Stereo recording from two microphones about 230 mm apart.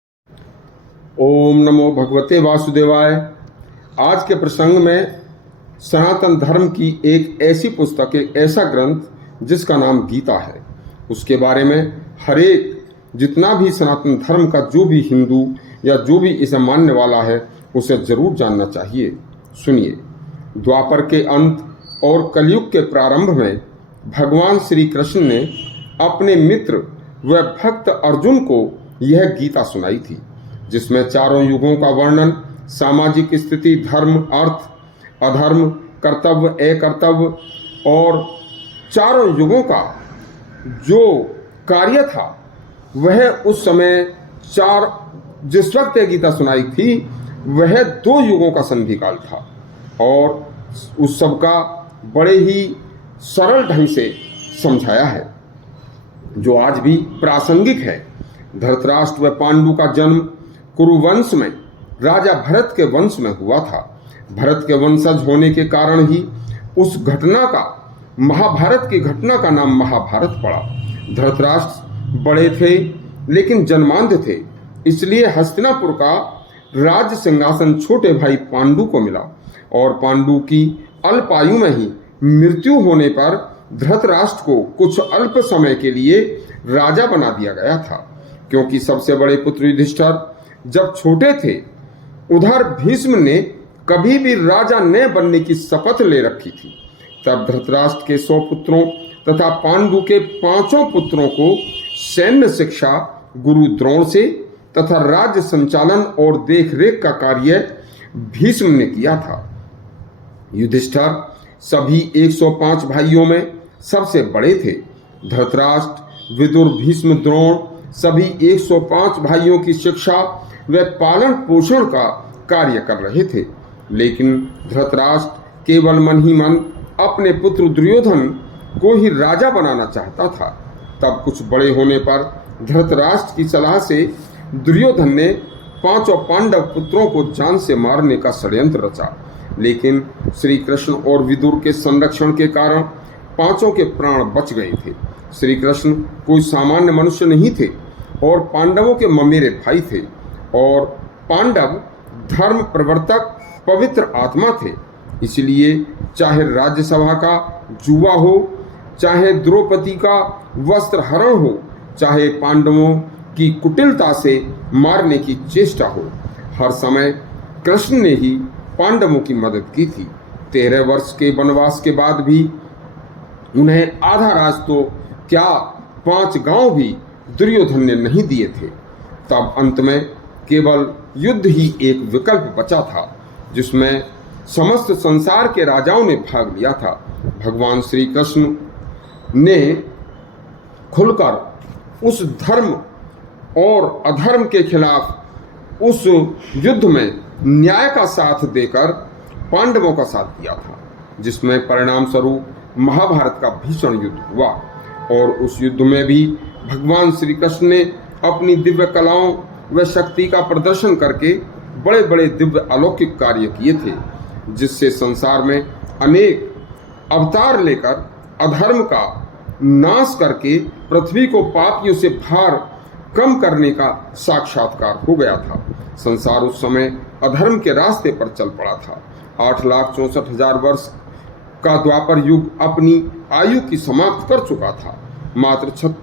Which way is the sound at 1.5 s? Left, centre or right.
Left.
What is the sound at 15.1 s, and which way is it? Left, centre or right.
Speech, left.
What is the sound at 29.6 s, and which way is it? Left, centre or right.
Speech, left.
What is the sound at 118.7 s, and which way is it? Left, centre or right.
Speech, left.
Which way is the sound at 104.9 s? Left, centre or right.
Left.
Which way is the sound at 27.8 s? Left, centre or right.
Left.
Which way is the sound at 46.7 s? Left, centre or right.
Left.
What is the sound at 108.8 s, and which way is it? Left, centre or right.
Speech, left.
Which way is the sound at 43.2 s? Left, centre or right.
Left.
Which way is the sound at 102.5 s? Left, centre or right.
Left.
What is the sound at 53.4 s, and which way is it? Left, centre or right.
A man's voice, left.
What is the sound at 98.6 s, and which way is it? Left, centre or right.
Speech, left.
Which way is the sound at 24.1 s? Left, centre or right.
Left.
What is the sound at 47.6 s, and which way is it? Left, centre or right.
A man's voice, left.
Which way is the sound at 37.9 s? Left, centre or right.
Left.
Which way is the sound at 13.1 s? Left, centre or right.
Left.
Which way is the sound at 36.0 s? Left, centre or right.
Left.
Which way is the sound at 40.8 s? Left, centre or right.
Left.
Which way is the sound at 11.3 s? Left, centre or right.
Left.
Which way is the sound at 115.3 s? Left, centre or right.
Left.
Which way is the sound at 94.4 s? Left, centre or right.
Left.